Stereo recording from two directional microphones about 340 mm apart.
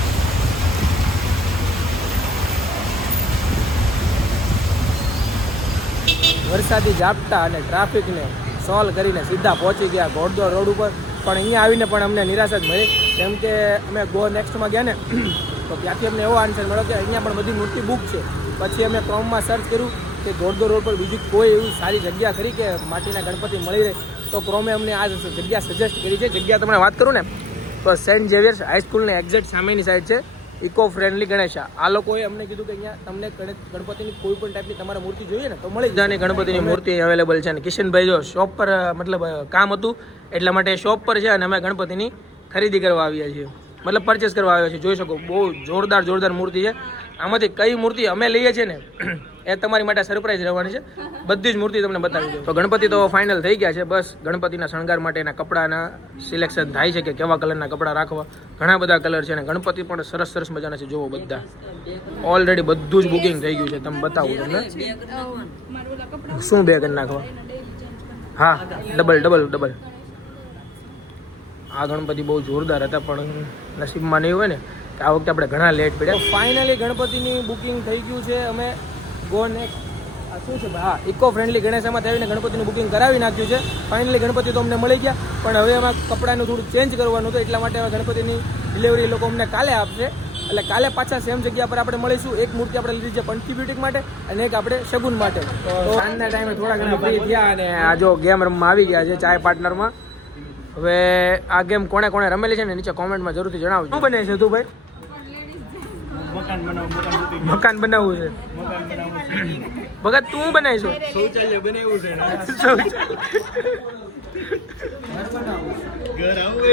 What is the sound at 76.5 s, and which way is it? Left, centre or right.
Speech, centre.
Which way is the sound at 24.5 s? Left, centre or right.
Centre.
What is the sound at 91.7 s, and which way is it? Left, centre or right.
Speech, centre.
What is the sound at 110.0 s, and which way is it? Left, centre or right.
Speech, centre.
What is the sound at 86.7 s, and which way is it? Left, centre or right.
Speech, centre.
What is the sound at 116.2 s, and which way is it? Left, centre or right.
A man's voice, left.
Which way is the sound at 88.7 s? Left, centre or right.
Centre.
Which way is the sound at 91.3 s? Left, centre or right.
Centre.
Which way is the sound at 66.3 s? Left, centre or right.
Centre.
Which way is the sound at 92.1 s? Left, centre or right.
Centre.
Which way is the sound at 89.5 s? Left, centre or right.
Centre.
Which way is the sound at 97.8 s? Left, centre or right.
Centre.